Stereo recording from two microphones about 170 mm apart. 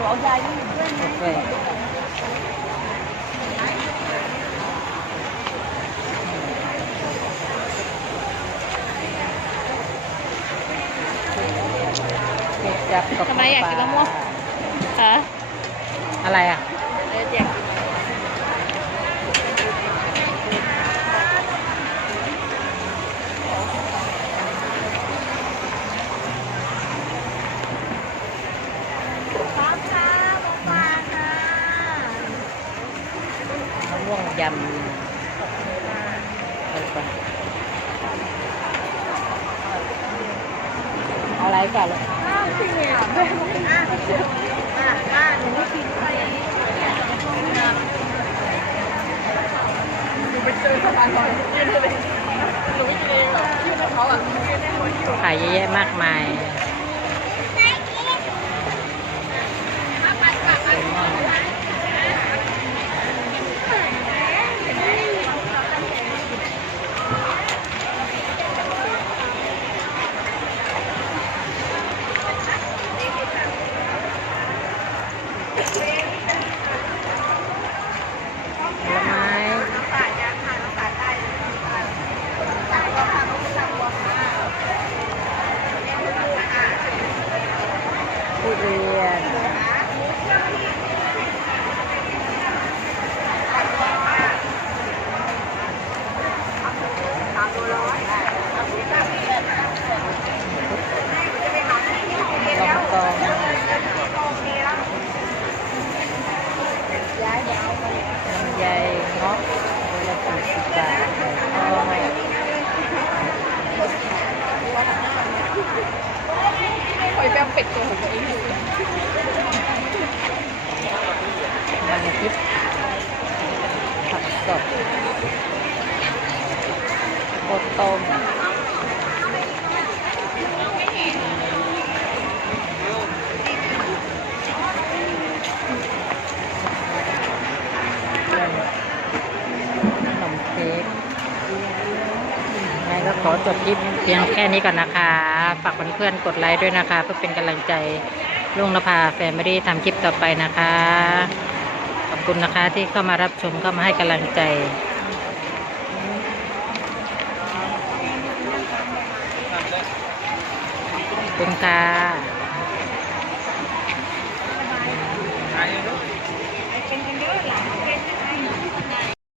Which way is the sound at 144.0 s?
5° right (ahead or behind).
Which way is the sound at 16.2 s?
5° right (ahead or behind).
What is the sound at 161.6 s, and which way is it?
Speech, centre (ahead or behind).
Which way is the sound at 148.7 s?
Centre (ahead or behind).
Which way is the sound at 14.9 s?
55° left (ahead or behind).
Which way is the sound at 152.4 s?
Centre (ahead or behind).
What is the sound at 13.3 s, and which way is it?
Speech, 55° left (ahead or behind).